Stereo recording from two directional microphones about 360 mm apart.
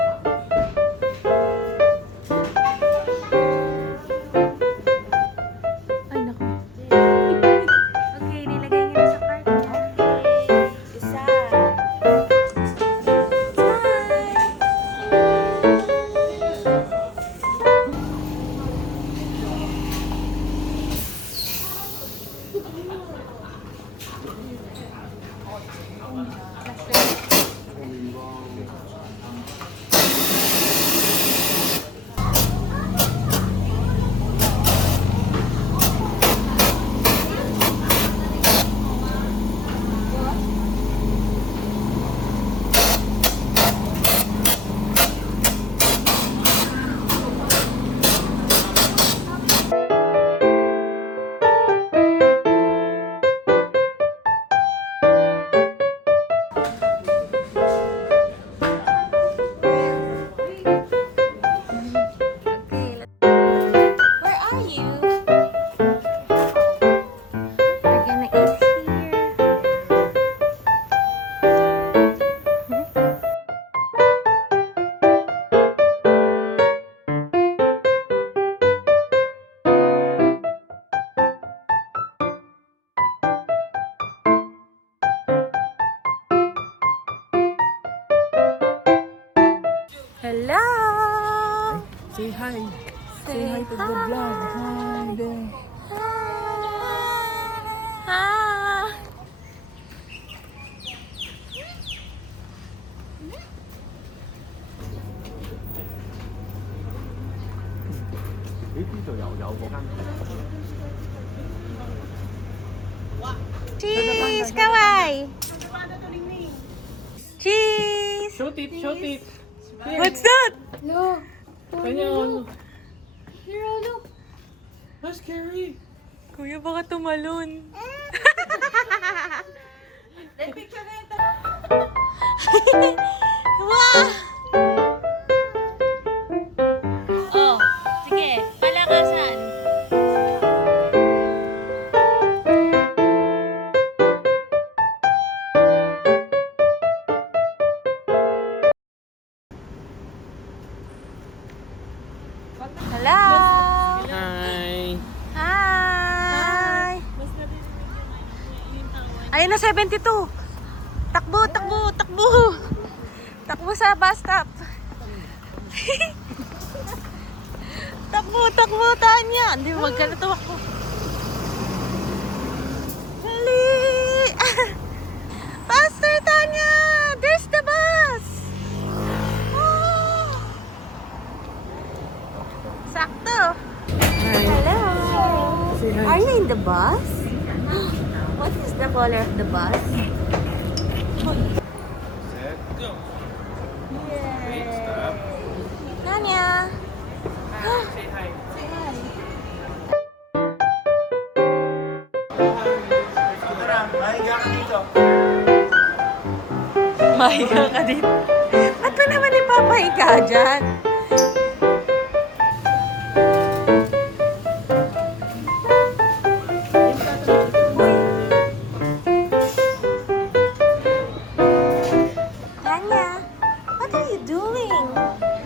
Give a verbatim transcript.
Hello! Say hi! Say, Say hi to hi. the vlog! Hi there! Hi! Cheese! Kawai! Cheese! Shoot it! Shoot it! Here. What's that? Look! Kanya on. Hero, look! That's scary! Kuya, baka tumalon. Let me picture it! Wow! Oh, sige. Palakasan. Hello! Hi! Hi! Ayun na, seventy-two! Takbo, takbo, takbo! Takbo sa bus stop! Takbo, takbo, Tanya! Hindi, wag ka na tumakbo. Hali! Faster, Tanya! There's the bus! Oh! Sakto! Hello! Are you in the bus? What is the color of the bus? Set, go! Yay! Stop! Tanya! Hi, say hi! Say hi! Mahiga ka dito! Mahiga ka dito? Ba't ba naman ipapahiga dyan?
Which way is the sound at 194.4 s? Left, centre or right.
Centre.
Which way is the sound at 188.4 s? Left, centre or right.
Centre.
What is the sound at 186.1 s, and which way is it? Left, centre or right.
Speech, centre.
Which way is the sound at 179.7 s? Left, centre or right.
Centre.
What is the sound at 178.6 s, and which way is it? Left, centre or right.
Music, centre.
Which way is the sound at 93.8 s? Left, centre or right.
Centre.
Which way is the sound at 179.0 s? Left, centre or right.
Centre.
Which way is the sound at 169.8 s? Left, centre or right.
Centre.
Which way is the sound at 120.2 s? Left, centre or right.
Centre.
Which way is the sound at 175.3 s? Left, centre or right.
Centre.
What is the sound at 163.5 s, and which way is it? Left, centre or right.
Speech, centre.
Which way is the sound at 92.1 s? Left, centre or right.
Centre.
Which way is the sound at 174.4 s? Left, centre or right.
Centre.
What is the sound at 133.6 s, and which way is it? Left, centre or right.
Speech, centre.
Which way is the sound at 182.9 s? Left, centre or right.
Centre.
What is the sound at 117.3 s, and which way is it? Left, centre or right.
Child singing, centre.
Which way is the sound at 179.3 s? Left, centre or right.
Left.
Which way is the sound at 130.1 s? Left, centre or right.
Centre.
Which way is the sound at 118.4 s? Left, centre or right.
Centre.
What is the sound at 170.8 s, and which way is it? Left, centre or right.
Vehicle, centre.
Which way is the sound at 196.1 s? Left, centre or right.
Centre.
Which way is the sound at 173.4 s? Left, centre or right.
Centre.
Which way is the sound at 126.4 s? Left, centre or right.
Centre.